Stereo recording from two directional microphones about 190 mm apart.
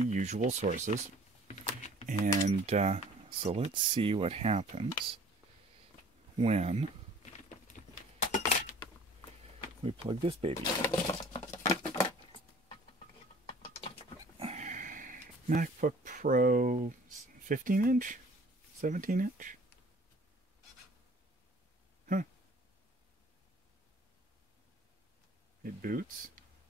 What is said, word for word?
usual sources. And uh, so let's see what happens when we plug this baby in. MacBook Pro fifteen inch? seventeen inch? Huh. It boots.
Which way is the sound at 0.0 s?
35° right (ahead or behind).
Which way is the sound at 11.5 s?
15° left (ahead or behind).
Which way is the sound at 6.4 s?
35° right (ahead or behind).